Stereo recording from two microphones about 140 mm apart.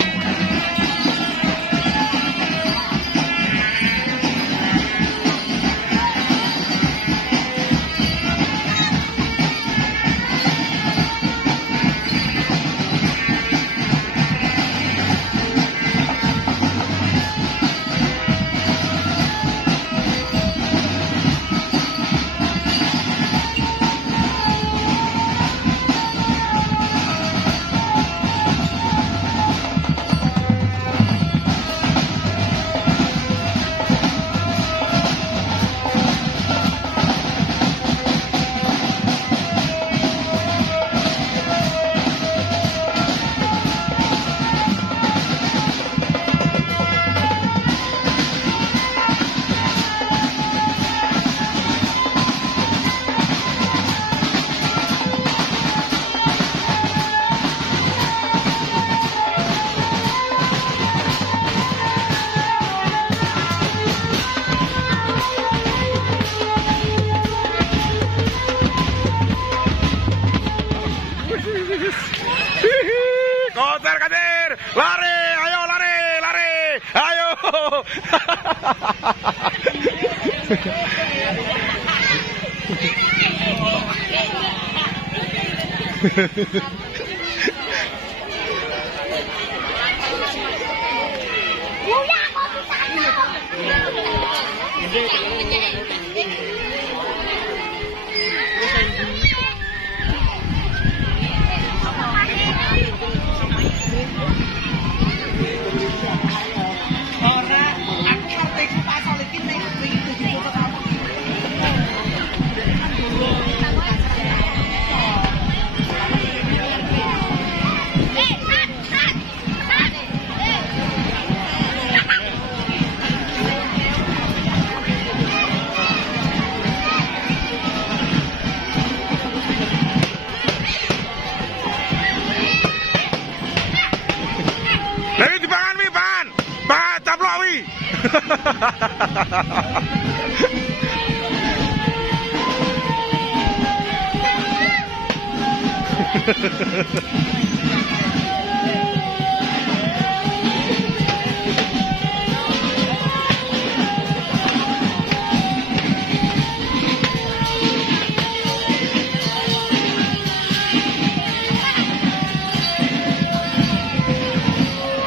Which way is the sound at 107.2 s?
50° left (ahead or behind).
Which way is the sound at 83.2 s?
40° left (ahead or behind).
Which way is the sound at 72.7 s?
5° left (ahead or behind).